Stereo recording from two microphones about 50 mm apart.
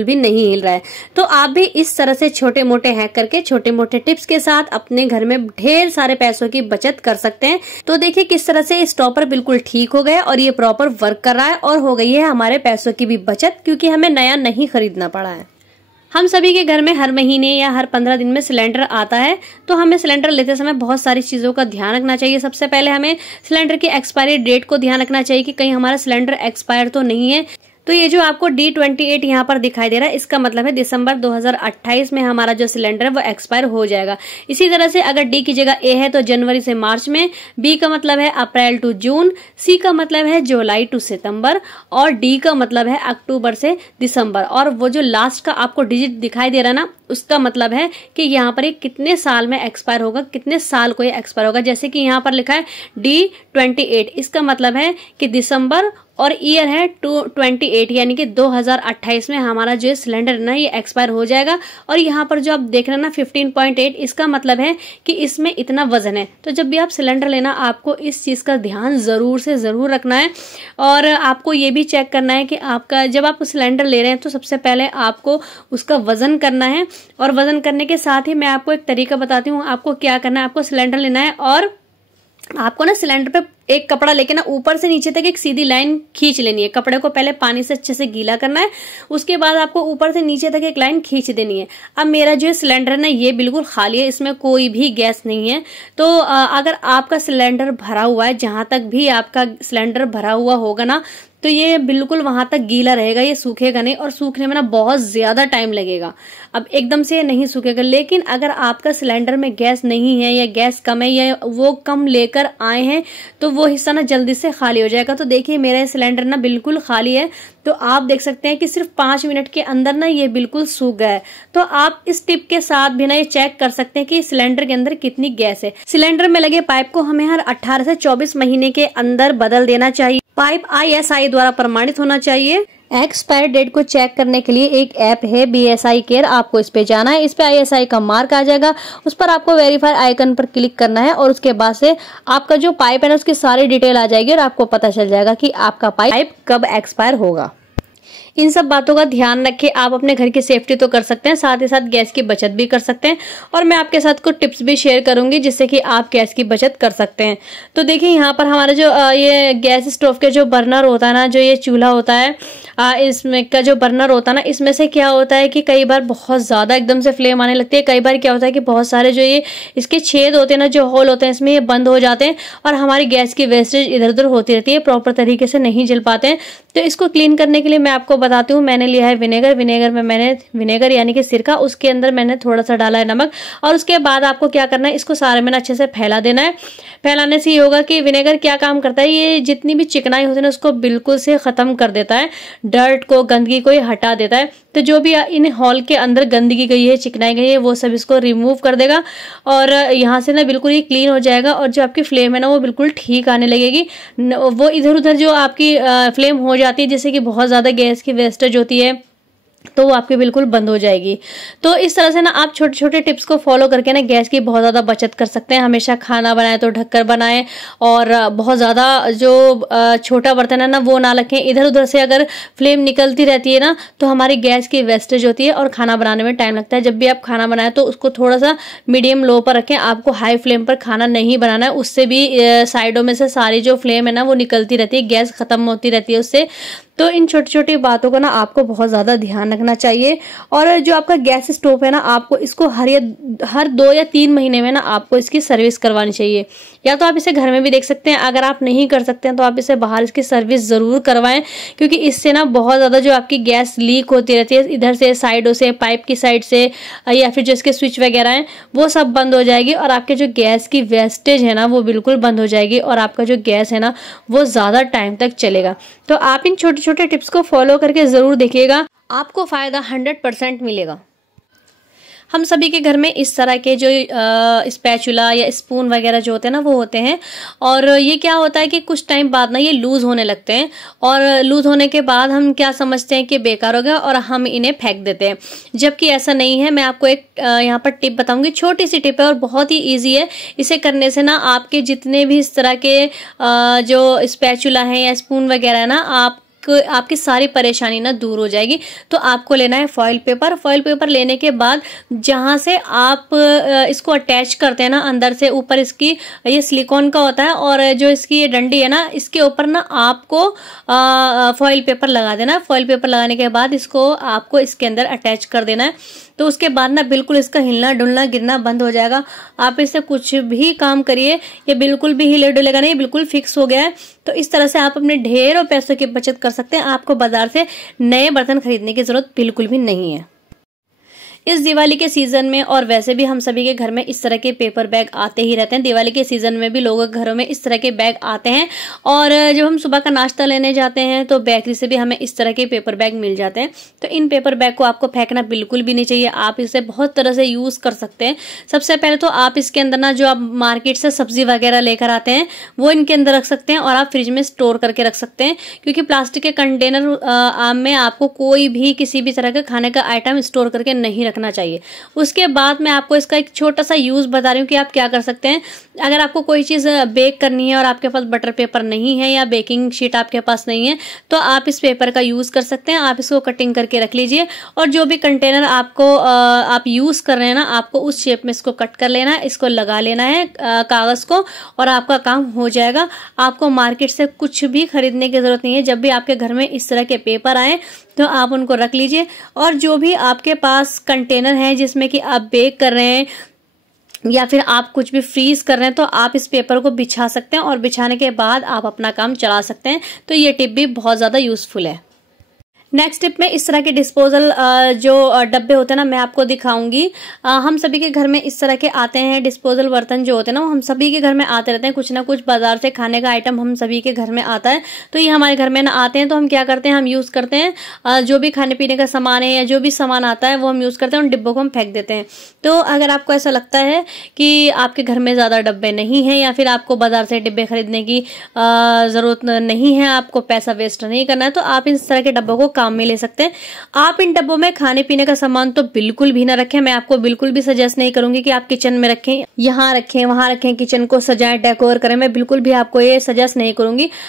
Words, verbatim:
भी नहीं हिल रहा है। तो आप भी इस तरह से छोटे मोटे हैक करके छोटे मोटे टिप्स के साथ अपने घर में ढेर सारे पैसों की बचत कर सकते हैं। तो देखिए किस तरह से स्टॉपर बिल्कुल ठीक हो गया और ये प्रॉपर वर्क कर रहा है और हो गई है हमारे पैसों की भी बचत, क्योंकि हमें नया नहीं खरीदना पड़ा है। हम सभी के घर में हर महीने या हर पंद्रह दिन में सिलेंडर आता है, तो हमें सिलेंडर लेते समय बहुत सारी चीजों का ध्यान रखना चाहिए। सबसे पहले हमें सिलेंडर की एक्सपायरी डेट को ध्यान रखना चाहिए कि कहीं हमारा सिलेंडर एक्सपायर तो नहीं है। तो ये जो आपको डी ट्वेंटी एट यहाँ पर दिखाई दे रहा है, इसका मतलब है दिसंबर दो हज़ार अट्ठाईस में हमारा जो सिलेंडर है वो एक्सपायर हो जाएगा। इसी तरह से अगर डी की जगह ए है तो जनवरी से मार्च में, बी का मतलब है अप्रैल टू जून, सी का मतलब है जुलाई टू सितंबर और डी का मतलब है अक्टूबर से दिसंबर। और वो जो लास्ट का आपको डिजिट दिखाई दे रहा है ना, उसका मतलब है कि यहाँ पर ये कितने साल में एक्सपायर होगा, कितने साल को ये एक्सपायर होगा। जैसे कि यहाँ पर लिखा है डी ट्वेंटी एट, इसका मतलब है कि दिसंबर और ईयर है टू ट्वेंटी एट, यानी कि दो हज़ार अट्ठाईस में हमारा जो सिलेंडर है ना ये एक्सपायर हो जाएगा। और यहाँ पर जो आप देख रहे हैं ना फिफ्टीन पॉइंट एट, इसका मतलब है कि इसमें इतना वजन है। तो जब भी आप सिलेंडर लेना, आपको इस चीज का ध्यान जरूर से जरूर रखना है। और आपको ये भी चेक करना है कि आपका जब आप सिलेंडर ले रहे हैं तो सबसे पहले आपको उसका वजन करना है। और वजन करने के साथ ही मैं आपको एक तरीका बताती हूँ आपको क्या करना है। आपको सिलेंडर लेना है और आपको ना सिलेंडर पे एक कपड़ा लेके ना ऊपर से नीचे तक एक सीधी लाइन खींच लेनी है। कपड़े को पहले पानी से अच्छे से गीला करना है, उसके बाद आपको ऊपर से नीचे तक एक लाइन खींच देनी है। अब मेरा जो सिलेंडर है ना ये बिल्कुल खाली है, इसमें कोई भी गैस नहीं है। तो अगर आपका सिलेंडर भरा हुआ है, जहां तक भी आपका सिलेंडर भरा हुआ होगा ना, तो ये बिल्कुल वहां तक गीला रहेगा, ये सूखेगा नहीं और सूखने में ना बहुत ज्यादा टाइम लगेगा। अब एकदम से ये नहीं सूखेगा। लेकिन अगर आपका सिलेंडर में गैस नहीं है या गैस कम है या वो कम लेकर आए हैं तो वो हिस्सा ना जल्दी से खाली हो जाएगा। तो देखिए मेरा सिलेंडर ना बिल्कुल खाली है, तो आप देख सकते हैं कि सिर्फ पांच मिनट के अंदर ना ये बिल्कुल सूख गया है। तो आप इस टिप के साथ भी ना ये चेक कर सकते हैं कि सिलेंडर के अंदर कितनी गैस है। सिलेंडर में लगे पाइप को हमें हर अठारह से चौबीस महीने के अंदर बदल देना चाहिए। पाइप आई एस आई द्वारा प्रमाणित होना चाहिए। एक्सपायर डेट को चेक करने के लिए एक ऐप है बी एस आई केयर, आपको इस पे जाना है। इस पे आई एस आई का मार्क आ जाएगा, उस पर आपको वेरीफाई आइकन पर क्लिक करना है और उसके बाद से आपका जो पाइप है ना उसकी सारी डिटेल आ जाएगी और आपको पता चल जाएगा कि आपका पाइप कब एक्सपायर होगा। इन सब बातों का ध्यान रखें, आप अपने घर की सेफ्टी तो कर सकते हैं, साथ ही साथ गैस की बचत भी कर सकते हैं। और मैं आपके साथ कुछ टिप्स भी शेयर करूंगी जिससे कि आप गैस की बचत कर सकते हैं। तो देखिए यहाँ पर हमारा जो ये गैस स्टोव के जो बर्नर होता है ना, जो ये चूल्हा होता है, इसमें का जो बर्नर होता है ना, इसमें से क्या होता है कि कई बार बहुत ज्यादा एकदम से फ्लेम आने लगती है। कई बार क्या होता है कि बहुत सारे जो ये इसके छेद होते हैं ना, जो होल होते हैं, इसमें ये बंद हो जाते हैं और हमारी गैस की वेस्टेज इधर उधर होती रहती है, प्रॉपर तरीके से नहीं जल पाते हैं। तो इसको क्लीन करने के लिए मैं आपको बताती हूँ, मैंने लिया है विनेगर। विनेगर में मैंने विनेगर यानी कि सिरका, उसके अंदर मैंने थोड़ा सा डाला है नमक। और उसके बाद आपको क्या करना है, इसको सारे में अच्छे से फैला देना है। फैलाने से ये होगा कि विनेगर क्या काम करता है, ये जितनी भी चिकनाई होती है ना उसको बिल्कुल से खत्म कर देता है, डर्ट को, गंदगी को ये हटा देता है। तो जो भी इन हॉल के अंदर गंदगी गई है, चिकनाई गई है, वो सब इसको रिमूव कर देगा और यहाँ से ना बिल्कुल ये क्लीन हो जाएगा। और जो आपकी फ्लेम है ना वो बिल्कुल ठीक आने लगेगी। वो इधर उधर जो आपकी फ्लेम हो जाती है, जैसे कि बहुत ज्यादा गैस की वेस्टेज होती है, तो वो आपकी बिल्कुल बंद हो जाएगी। तो इस तरह से ना आप छोटे छोटे टिप्स को फॉलो करके ना गैस की बहुत ज्यादा बचत कर सकते हैं। हमेशा खाना बनाए तो ढककर बनाएं और बहुत ज्यादा जो छोटा बर्तन है ना वो ना रखें। इधर उधर से अगर फ्लेम निकलती रहती है ना तो हमारी गैस की वेस्टेज होती है और खाना बनाने में टाइम लगता है। जब भी आप खाना बनाए तो उसको थोड़ा सा मीडियम लो पर रखें, आपको हाई फ्लेम पर खाना नहीं बनाना है, उससे भी साइडों में से सारी जो फ्लेम है ना वो निकलती रहती है, गैस खत्म होती रहती है उससे। तो इन छोटी छोटी बातों का ना आपको बहुत ज्यादा ध्यान रखना चाहिए। और जो आपका गैस स्टोव है ना, आपको इसको हर या हर दो या तीन महीने में ना आपको इसकी सर्विस करवानी चाहिए। या तो आप इसे घर में भी देख सकते हैं, अगर आप नहीं कर सकते हैं तो आप इसे बाहर इसकी सर्विस ज़रूर करवाएं, क्योंकि इससे ना बहुत ज़्यादा जो आपकी गैस लीक होती रहती है इधर से, साइडों से, पाइप की साइड से, या फिर जो इसके स्विच वगैरह हैं वो सब बंद हो जाएगी और आपके जो गैस की वेस्टेज है ना वो बिल्कुल बंद हो जाएगी और आपका जो गैस है ना वो ज़्यादा टाइम तक चलेगा। तो आप इन छोटे छोटे टिप्स को फॉलो करके ज़रूर देखिएगा, आपको फ़ायदा हंड्रेड परसेंट मिलेगा। हम सभी के घर में इस तरह के जो स्पैचुला या स्पून वगैरह जो होते हैं ना वो होते हैं, और ये क्या होता है कि कुछ टाइम बाद ना ये लूज होने लगते हैं, और लूज होने के बाद हम क्या समझते हैं कि बेकार हो गया और हम इन्हें फेंक देते हैं, जबकि ऐसा नहीं है। मैं आपको एक यहाँ पर टिप बताऊंगी, छोटी सी टिप है और बहुत ही ईजी है। इसे करने से ना आपके जितने भी इस तरह के जो स्पैचुला हैं या स्पून वगैरह है ना, आप आपकी सारी परेशानी ना दूर हो जाएगी। तो आपको लेना है फॉइल पेपर। फॉइल पेपर लेने के बाद जहां से आप इसको अटैच करते हैं ना, अंदर से ऊपर इसकी ये सिलिकॉन का होता है, और जो इसकी ये डंडी है ना इसके ऊपर ना आपको फॉइल पेपर लगा देना है। फॉइल पेपर लगाने के बाद इसको आपको इसके अंदर अटैच कर देना है। तो उसके बाद ना बिल्कुल इसका हिलना डुलना गिरना बंद हो जाएगा। आप इससे कुछ भी काम करिए, ये बिल्कुल भी हिले डुलेगा नहीं, बिल्कुल फिक्स हो गया है। तो इस तरह से आप अपने ढेरों पैसों की बचत कर सकते हैं। आपको बाजार से नए बर्तन खरीदने की जरूरत बिल्कुल भी नहीं है। इस दिवाली के सीजन में, और वैसे भी हम सभी के घर में इस तरह के पेपर बैग आते ही रहते हैं। दिवाली के सीजन में भी लोगों के घरों में इस तरह के बैग आते हैं, और जब हम सुबह का नाश्ता लेने जाते हैं तो बेकरी से भी हमें इस तरह के पेपर बैग मिल जाते हैं। तो इन पेपर बैग को आपको फेंकना बिल्कुल भी नहीं चाहिए, आप इसे बहुत तरह से यूज कर सकते हैं। सबसे पहले तो आप इसके अंदर ना जो आप मार्केट से सब्जी वगैरह लेकर आते हैं वो इनके अंदर रख सकते हैं, और आप फ्रिज में स्टोर करके रख सकते हैं, क्योंकि प्लास्टिक के कंटेनर में आपको कोई भी किसी भी तरह का खाने का आइटम स्टोर करके नहीं रखना चाहिए। उसके बाद मैं आपको इसका एक छोटा सा यूज बता रही हूँ कि आप क्या कर सकते हैं। अगर आपको कोई चीज बेक करनी है और आपके पास बटर पेपर नहीं है या बेकिंग शीट आपके पास नहीं है, तो आप इस पेपर का यूज कर सकते हैं। आप इसको कटिंग करके रख लीजिए, और जो भी कंटेनर आपको आप यूज कर रहे हैं ना, आपको उस शेप में इसको कट कर लेना है, इसको लगा लेना है कागज को, और आपका काम हो जाएगा। आपको मार्केट से कुछ भी खरीदने की जरूरत नहीं है। जब भी आपके घर में इस तरह के पेपर आए तो आप उनको रख लीजिए, और जो भी आपके पास कंटेनर है जिसमें कि आप बेक कर रहे हैं या फिर आप कुछ भी फ्रीज कर रहे हैं, तो आप इस पेपर को बिछा सकते हैं, और बिछाने के बाद आप अपना काम चला सकते हैं। तो ये टिप भी बहुत ज्यादा यूजफुल है। नेक्स्ट टिप में इस तरह के डिस्पोजल जो डब्बे होते हैं ना मैं आपको दिखाऊंगी। हम सभी के घर में इस तरह के आते हैं डिस्पोजल बर्तन जो होते हैं ना, हम सभी के घर में आते रहते हैं। कुछ ना कुछ बाजार से खाने का आइटम हम सभी के घर में आता है, तो ये हमारे घर में ना आते हैं। तो हम क्या करते हैं, हम यूज करते हैं जो भी खाने पीने का सामान है या जो भी सामान आता है वो हम यूज करते हैं, उन डिब्बों को हम फेंक देते हैं। तो अगर आपको ऐसा लगता है कि आपके घर में ज्यादा डब्बे नहीं है, या फिर आपको बाजार से डिब्बे खरीदने की जरूरत नहीं है, आपको पैसा वेस्ट नहीं करना है, तो आप इस तरह के डब्बों को काम में ले सकते हैं। आप इन डब्बों में खाने पीने का सामान तो बिल्कुल भी ना रखें। मैं आपको बिल्कुल भी सजेस्ट नहीं करूंगी कि आप किचन में रखें, यहाँ रखें, वहां रखें, किचन को सजाएं, डेकोर करें। मैं बिल्कुल भी आपको ये सजेस्ट नहीं करूंगी।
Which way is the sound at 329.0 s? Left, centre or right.
Right.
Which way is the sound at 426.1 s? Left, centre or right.
Right.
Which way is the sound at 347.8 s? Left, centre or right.
Right.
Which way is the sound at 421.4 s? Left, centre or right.
Right.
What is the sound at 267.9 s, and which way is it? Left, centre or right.
Speech, centre.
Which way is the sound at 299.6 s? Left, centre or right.
Right.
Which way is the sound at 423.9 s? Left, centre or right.
Right.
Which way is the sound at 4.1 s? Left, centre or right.
Right.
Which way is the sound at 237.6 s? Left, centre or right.
Right.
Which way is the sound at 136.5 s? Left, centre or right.
Centre.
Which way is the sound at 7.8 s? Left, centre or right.
Right.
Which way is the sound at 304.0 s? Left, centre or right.
Right.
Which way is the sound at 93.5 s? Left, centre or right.
Right.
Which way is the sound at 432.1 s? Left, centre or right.
Right.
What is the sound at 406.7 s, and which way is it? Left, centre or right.
Speech, right.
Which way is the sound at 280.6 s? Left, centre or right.
Right.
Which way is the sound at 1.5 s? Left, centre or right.
Right.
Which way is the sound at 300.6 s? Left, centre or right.
Right.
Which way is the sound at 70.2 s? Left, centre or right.
Centre.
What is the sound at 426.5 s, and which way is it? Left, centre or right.
A woman's voice, centre.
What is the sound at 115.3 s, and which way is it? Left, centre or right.
A woman's voice, right.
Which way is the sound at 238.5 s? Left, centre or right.
Right.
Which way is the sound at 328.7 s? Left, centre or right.
Right.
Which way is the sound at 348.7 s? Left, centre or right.
Centre.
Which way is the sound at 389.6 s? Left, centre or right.
Right.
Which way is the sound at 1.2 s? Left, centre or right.
Right.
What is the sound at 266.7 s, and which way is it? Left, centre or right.
Speech, right.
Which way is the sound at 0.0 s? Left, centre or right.
Right.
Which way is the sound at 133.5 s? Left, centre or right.
Right.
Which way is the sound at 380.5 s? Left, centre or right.
Right.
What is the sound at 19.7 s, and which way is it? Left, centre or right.
A woman's voice, right.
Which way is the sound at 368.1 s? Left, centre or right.
Centre.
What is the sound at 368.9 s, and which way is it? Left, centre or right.
Speech, right.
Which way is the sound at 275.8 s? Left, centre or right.
Right.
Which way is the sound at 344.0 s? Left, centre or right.
Right.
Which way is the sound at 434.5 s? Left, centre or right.
Right.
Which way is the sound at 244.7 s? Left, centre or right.
Right.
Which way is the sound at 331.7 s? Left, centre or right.
Right.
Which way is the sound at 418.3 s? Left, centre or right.
Right.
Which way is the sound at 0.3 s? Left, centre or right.
Right.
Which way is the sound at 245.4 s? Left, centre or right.
Centre.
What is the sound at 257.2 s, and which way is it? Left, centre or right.
Speech, centre.